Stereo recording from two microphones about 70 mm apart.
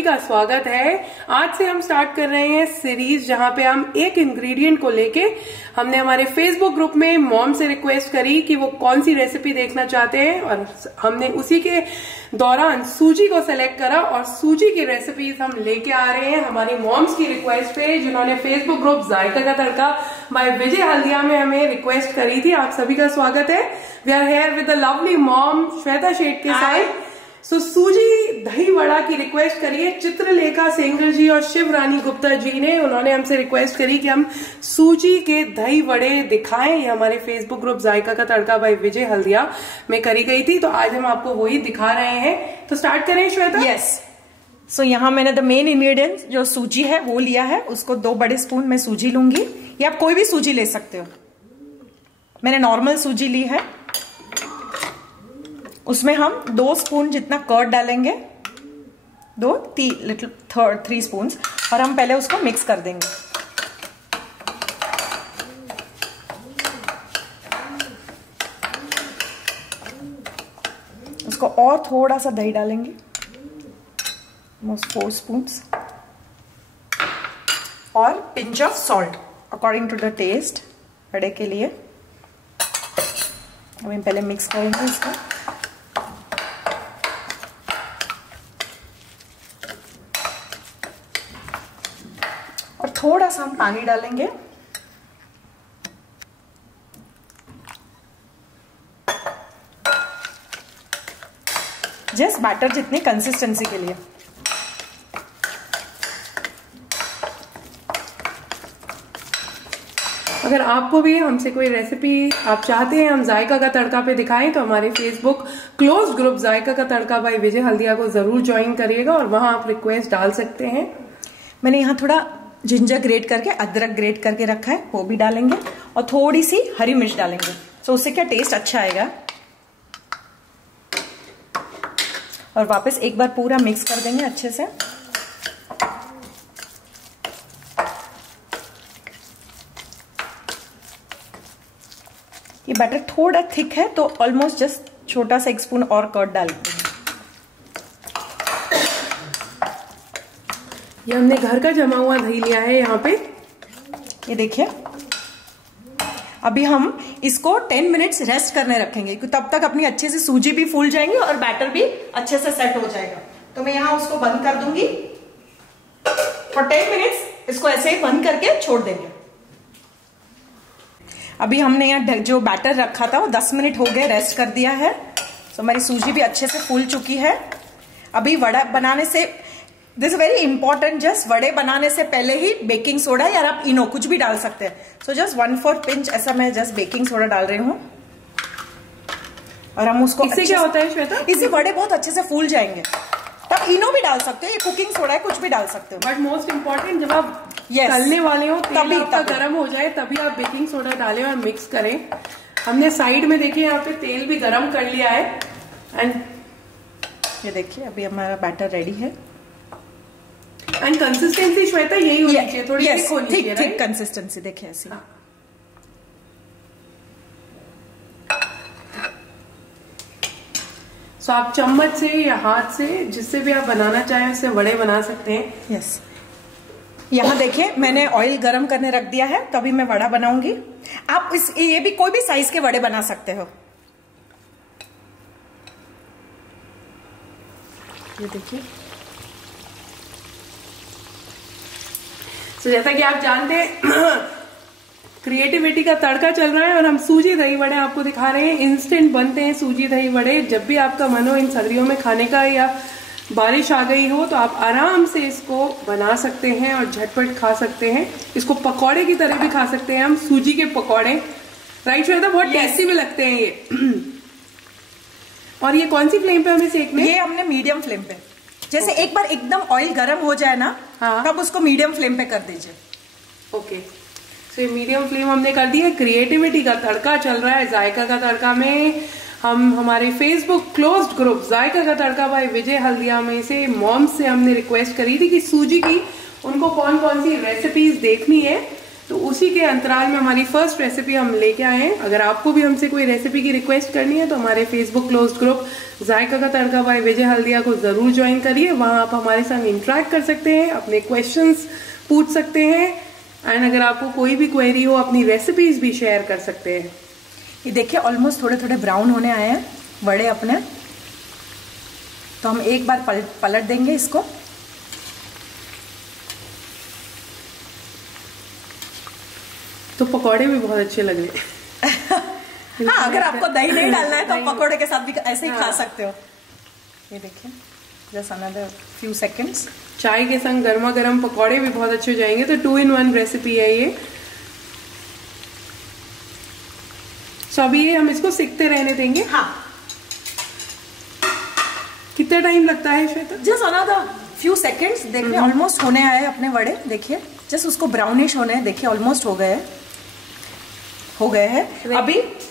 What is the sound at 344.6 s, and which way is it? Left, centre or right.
Speech, left.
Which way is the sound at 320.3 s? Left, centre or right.
Right.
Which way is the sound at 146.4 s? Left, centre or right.
Centre.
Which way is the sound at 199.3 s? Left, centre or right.
Right.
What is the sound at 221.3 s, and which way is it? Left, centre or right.
A woman's voice, right.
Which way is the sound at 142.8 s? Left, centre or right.
Left.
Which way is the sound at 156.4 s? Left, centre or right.
Left.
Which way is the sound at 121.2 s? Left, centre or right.
Left.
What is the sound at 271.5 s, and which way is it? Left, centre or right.
A woman's voice, left.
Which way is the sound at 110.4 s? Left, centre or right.
Right.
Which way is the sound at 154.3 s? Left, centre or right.
Left.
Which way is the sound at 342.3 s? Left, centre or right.
Right.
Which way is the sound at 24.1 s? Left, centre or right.
Right.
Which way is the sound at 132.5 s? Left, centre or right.
Left.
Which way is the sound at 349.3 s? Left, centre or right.
Centre.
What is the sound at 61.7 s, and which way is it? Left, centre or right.
Cutlery, centre.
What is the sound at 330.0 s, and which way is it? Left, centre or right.
Speech, right.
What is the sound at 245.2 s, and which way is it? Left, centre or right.
A woman's voice, right.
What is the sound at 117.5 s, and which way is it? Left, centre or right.
Speech, right.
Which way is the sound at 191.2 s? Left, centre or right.
Left.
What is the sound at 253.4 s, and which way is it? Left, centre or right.
A woman's voice, right.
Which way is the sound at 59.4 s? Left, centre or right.
Left.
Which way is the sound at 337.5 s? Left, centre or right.
Right.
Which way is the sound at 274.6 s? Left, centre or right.
Right.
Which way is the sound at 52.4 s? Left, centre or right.
Left.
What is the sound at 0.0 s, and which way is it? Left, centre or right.
A woman's voice, right.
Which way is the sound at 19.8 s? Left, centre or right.
Right.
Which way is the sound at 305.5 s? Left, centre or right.
Right.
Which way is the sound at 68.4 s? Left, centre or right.
Centre.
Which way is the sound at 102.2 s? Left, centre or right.
Left.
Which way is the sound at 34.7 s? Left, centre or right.
Right.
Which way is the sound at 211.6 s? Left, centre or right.
Right.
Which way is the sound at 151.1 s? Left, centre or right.
Right.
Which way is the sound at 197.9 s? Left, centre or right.
Right.